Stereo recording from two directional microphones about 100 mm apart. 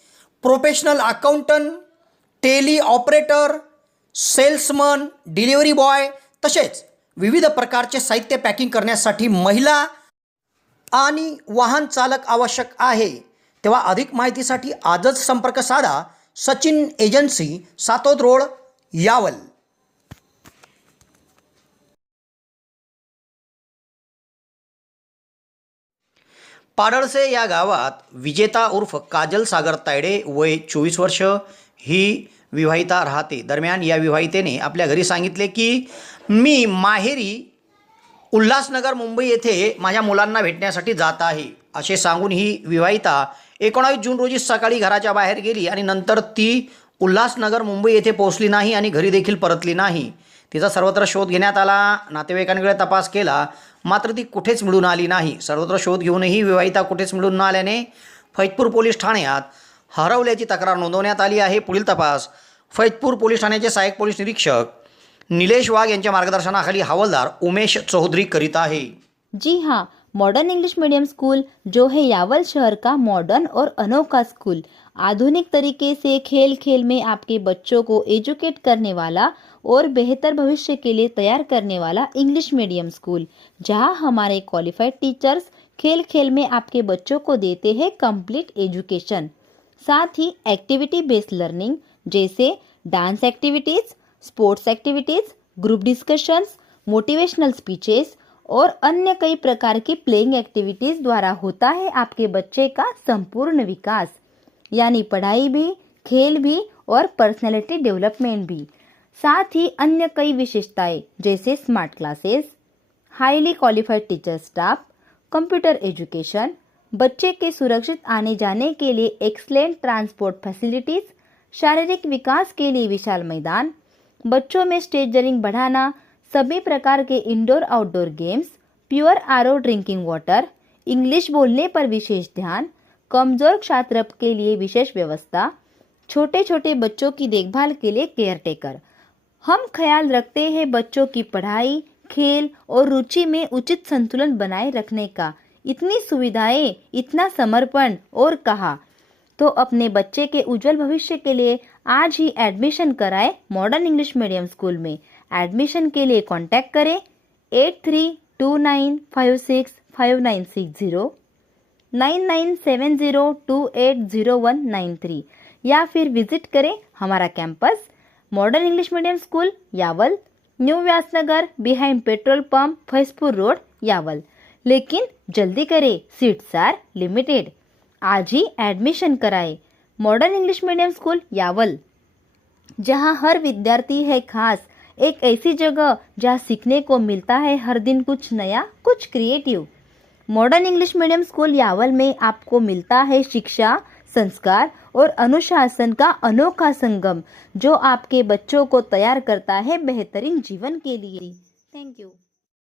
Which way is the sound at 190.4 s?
15° left (ahead or behind).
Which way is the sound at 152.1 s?
15° left (ahead or behind).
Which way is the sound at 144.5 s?
25° left (ahead or behind).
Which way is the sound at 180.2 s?
15° left (ahead or behind).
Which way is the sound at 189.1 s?
30° left (ahead or behind).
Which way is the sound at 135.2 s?
25° left (ahead or behind).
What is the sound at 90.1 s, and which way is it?
A woman's voice, 40° left (ahead or behind).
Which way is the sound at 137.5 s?
35° left (ahead or behind).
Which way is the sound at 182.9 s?
30° left (ahead or behind).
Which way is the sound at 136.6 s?
35° left (ahead or behind).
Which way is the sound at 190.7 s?
25° left (ahead or behind).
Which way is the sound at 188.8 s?
15° left (ahead or behind).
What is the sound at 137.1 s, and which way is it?
Speech, 55° left (ahead or behind).